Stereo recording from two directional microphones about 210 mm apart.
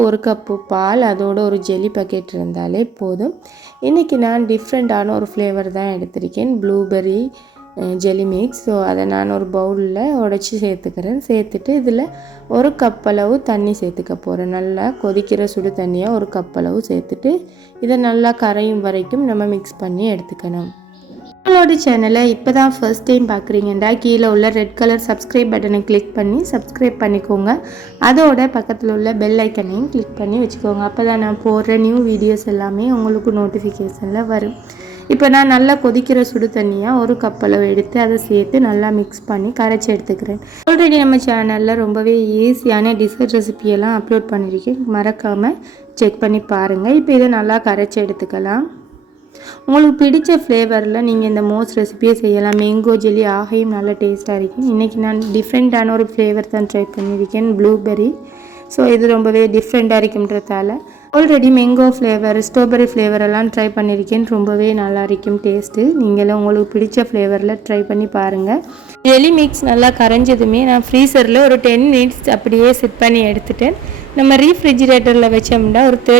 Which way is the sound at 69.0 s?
40° right (ahead or behind).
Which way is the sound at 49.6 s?
15° right (ahead or behind).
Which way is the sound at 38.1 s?
20° right (ahead or behind).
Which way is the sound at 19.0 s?
15° right (ahead or behind).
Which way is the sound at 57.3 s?
15° right (ahead or behind).